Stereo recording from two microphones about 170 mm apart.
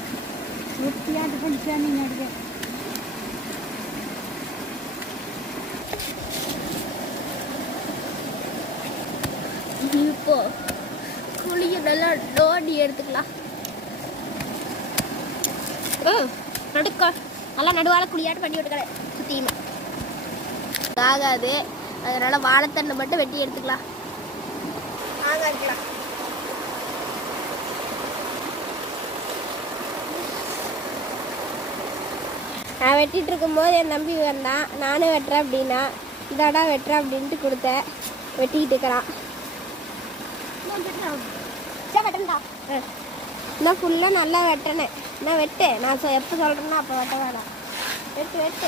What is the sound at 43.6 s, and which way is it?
Speech, 25° left (ahead or behind).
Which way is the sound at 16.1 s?
35° left (ahead or behind).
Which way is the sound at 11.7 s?
75° left (ahead or behind).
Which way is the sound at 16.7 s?
35° left (ahead or behind).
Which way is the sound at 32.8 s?
15° left (ahead or behind).